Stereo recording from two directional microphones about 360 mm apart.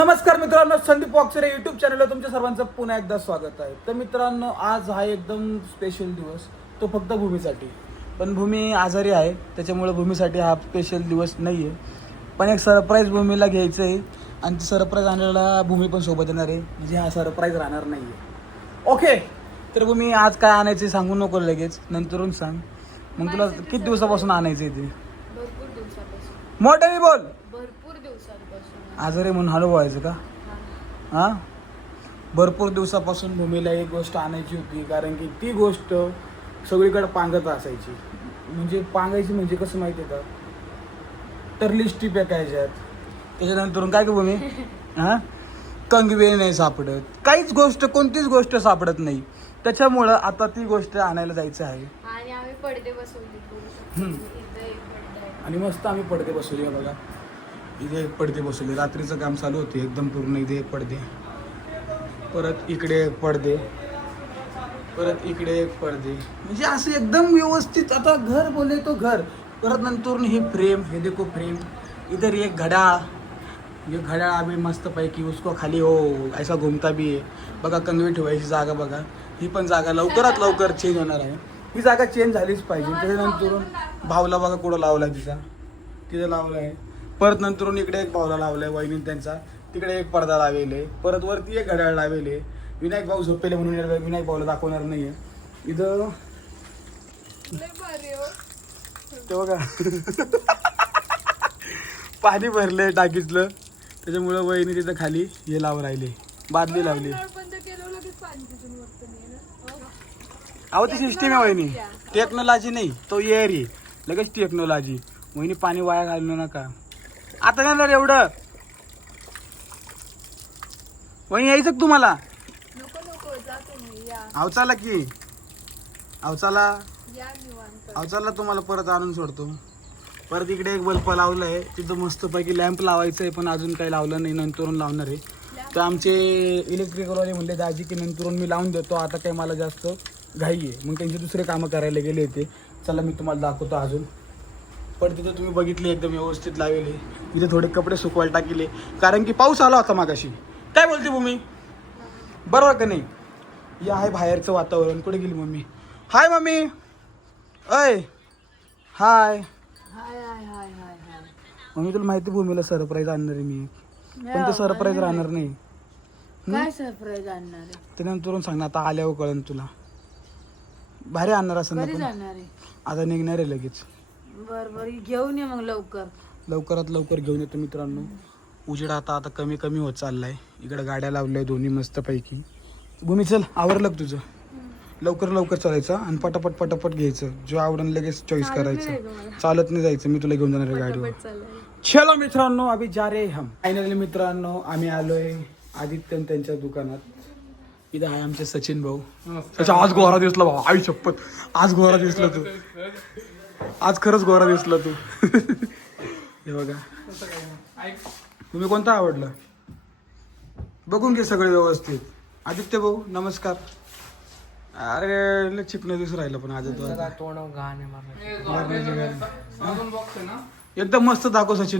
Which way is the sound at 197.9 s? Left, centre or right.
Centre.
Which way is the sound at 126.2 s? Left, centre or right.
Centre.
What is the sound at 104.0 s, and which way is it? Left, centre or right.
A man's voice, centre.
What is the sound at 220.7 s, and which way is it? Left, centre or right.
Speech, centre.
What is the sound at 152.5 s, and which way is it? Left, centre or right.
A man's voice, centre.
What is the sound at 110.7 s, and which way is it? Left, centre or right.
A man's voice, centre.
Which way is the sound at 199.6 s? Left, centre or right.
Centre.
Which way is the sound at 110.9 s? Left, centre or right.
Centre.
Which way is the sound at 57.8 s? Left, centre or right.
Centre.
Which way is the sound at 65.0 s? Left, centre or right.
Centre.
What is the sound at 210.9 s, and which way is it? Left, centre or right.
A man's voice, centre.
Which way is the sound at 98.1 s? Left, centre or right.
Centre.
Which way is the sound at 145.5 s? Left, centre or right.
Centre.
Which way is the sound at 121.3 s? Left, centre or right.
Centre.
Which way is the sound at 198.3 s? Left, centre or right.
Centre.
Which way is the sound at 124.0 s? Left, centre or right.
Centre.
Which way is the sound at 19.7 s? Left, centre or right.
Centre.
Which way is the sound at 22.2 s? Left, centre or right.
Centre.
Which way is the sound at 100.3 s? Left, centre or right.
Centre.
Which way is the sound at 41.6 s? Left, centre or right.
Centre.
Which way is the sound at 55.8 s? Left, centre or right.
Centre.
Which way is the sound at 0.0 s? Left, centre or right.
Centre.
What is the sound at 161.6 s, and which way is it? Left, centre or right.
A woman's voice, centre.